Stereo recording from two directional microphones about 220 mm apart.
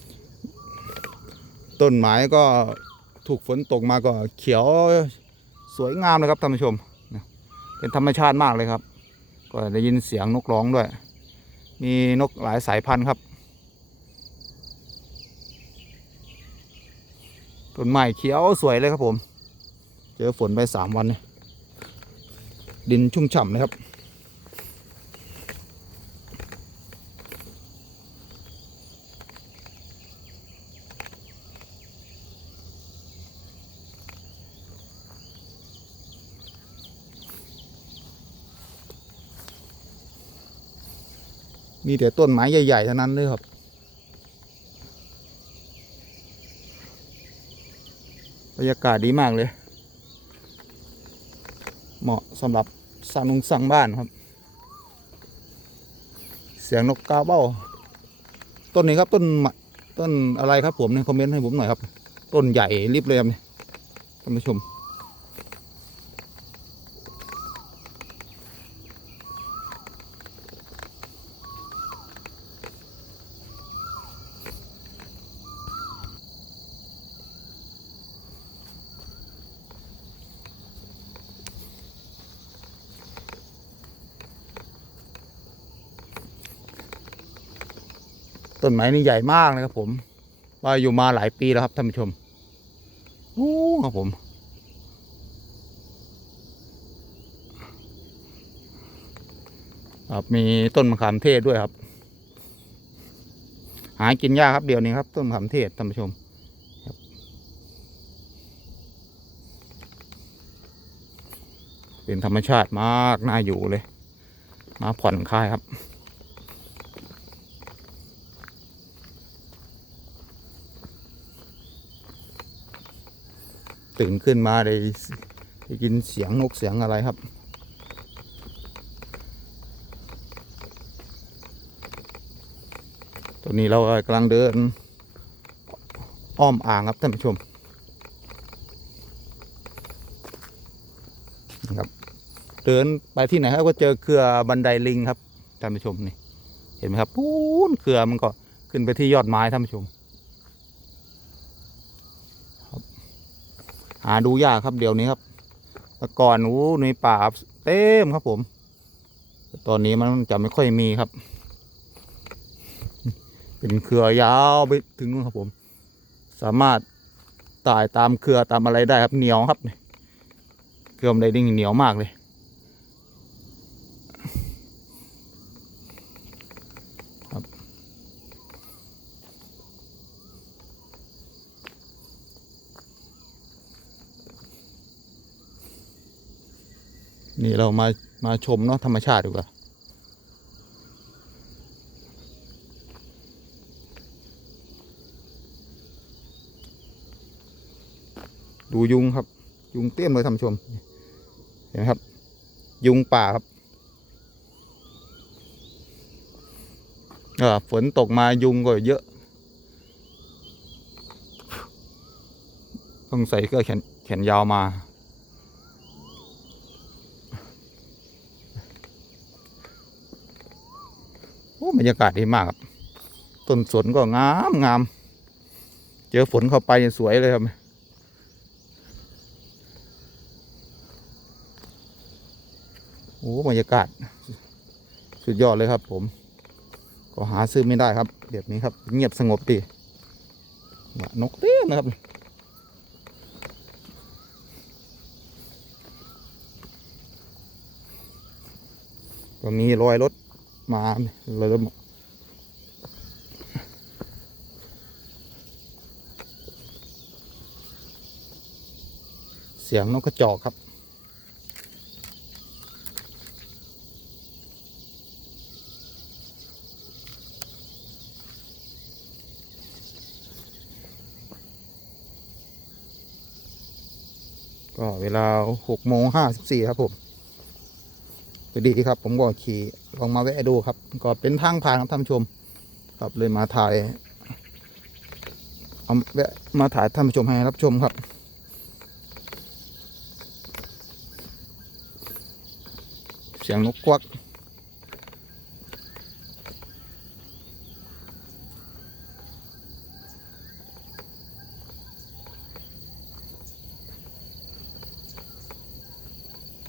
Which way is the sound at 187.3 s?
25° right (ahead or behind).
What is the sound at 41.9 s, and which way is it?
Speech, 25° right (ahead or behind).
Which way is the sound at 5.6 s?
15° right (ahead or behind).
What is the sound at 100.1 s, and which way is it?
Speech, 5° right (ahead or behind).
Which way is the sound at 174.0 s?
10° right (ahead or behind).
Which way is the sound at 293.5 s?
15° right (ahead or behind).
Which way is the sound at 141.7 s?
15° right (ahead or behind).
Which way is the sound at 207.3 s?
Centre (ahead or behind).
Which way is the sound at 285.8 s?
25° right (ahead or behind).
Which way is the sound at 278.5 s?
20° right (ahead or behind).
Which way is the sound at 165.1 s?
10° right (ahead or behind).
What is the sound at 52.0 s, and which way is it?
Speech, 20° right (ahead or behind).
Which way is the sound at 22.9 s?
30° right (ahead or behind).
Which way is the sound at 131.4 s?
10° left (ahead or behind).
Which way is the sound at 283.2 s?
20° right (ahead or behind).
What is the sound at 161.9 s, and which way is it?
Cricket, 5° left (ahead or behind).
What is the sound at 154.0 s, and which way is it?
Speech, 15° right (ahead or behind).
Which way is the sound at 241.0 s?
25° right (ahead or behind).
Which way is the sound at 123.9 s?
20° right (ahead or behind).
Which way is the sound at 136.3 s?
15° right (ahead or behind).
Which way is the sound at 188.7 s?
20° right (ahead or behind).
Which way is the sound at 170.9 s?
Centre (ahead or behind).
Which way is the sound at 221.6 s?
Centre (ahead or behind).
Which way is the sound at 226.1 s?
5° left (ahead or behind).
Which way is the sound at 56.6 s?
10° right (ahead or behind).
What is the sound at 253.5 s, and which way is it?
Clip-clop, 5° right (ahead or behind).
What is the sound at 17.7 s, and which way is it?
Speech, centre (ahead or behind).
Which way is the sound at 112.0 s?
5° right (ahead or behind).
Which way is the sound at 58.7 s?
25° right (ahead or behind).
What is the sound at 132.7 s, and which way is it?
Cricket, 10° left (ahead or behind).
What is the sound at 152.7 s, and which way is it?
Cricket, 5° right (ahead or behind).